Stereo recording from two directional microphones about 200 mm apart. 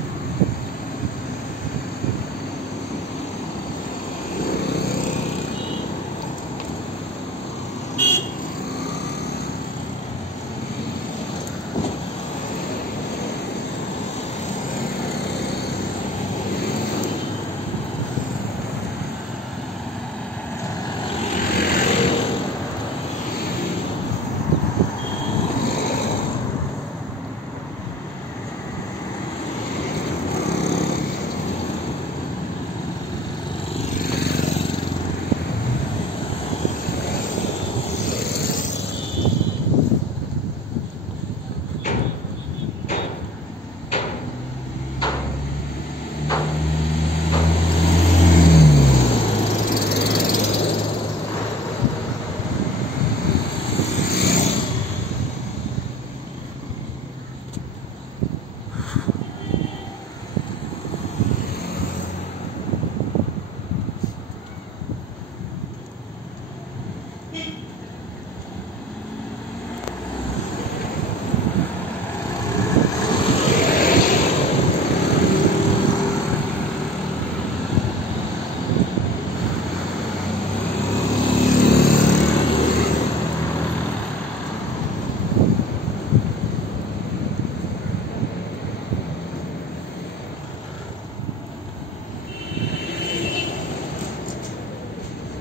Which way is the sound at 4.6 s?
55° left (ahead or behind).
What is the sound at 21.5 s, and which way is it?
Vehicle, 45° left (ahead or behind).